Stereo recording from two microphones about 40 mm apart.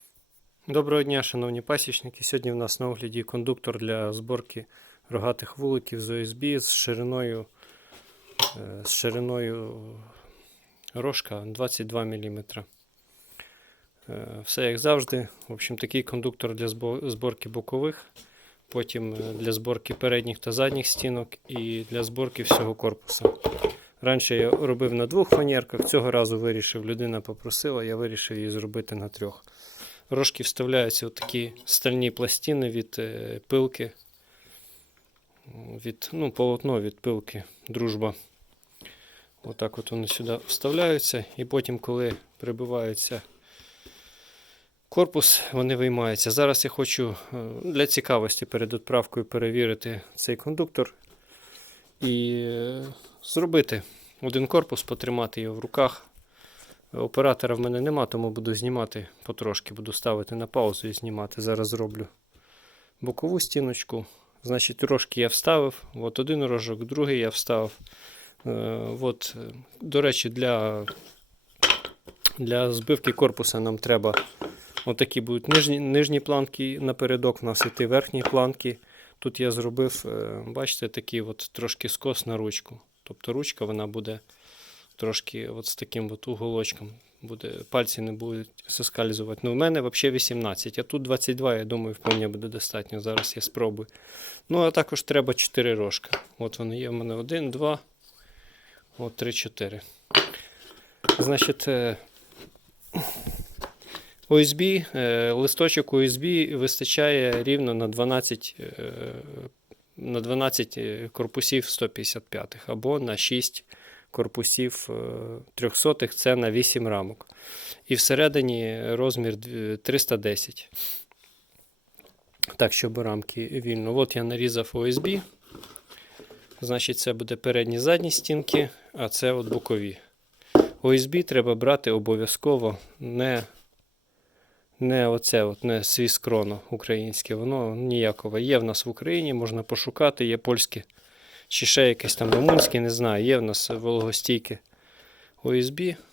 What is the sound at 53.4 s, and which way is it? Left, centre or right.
Speech, right.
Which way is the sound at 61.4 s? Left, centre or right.
Right.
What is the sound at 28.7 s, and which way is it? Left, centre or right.
Speech, right.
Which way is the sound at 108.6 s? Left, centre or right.
Centre.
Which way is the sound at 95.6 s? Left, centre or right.
Centre.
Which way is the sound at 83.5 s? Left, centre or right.
Centre.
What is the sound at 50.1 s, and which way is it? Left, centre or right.
Speech, right.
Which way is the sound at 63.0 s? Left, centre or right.
Right.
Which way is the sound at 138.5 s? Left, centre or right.
Centre.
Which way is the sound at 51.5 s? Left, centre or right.
Right.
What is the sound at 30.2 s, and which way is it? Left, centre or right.
Speech, centre.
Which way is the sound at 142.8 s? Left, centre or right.
Centre.